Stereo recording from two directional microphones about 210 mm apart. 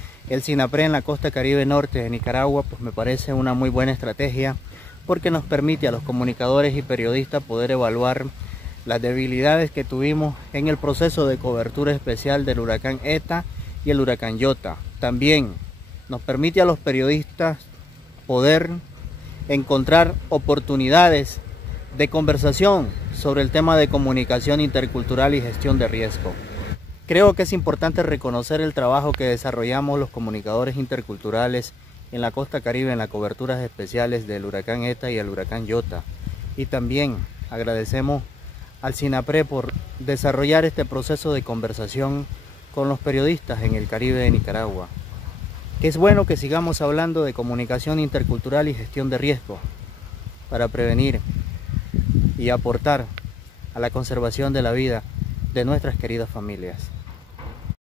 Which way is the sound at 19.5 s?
10° left (ahead or behind).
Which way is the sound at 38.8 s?
10° left (ahead or behind).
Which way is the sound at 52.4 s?
10° left (ahead or behind).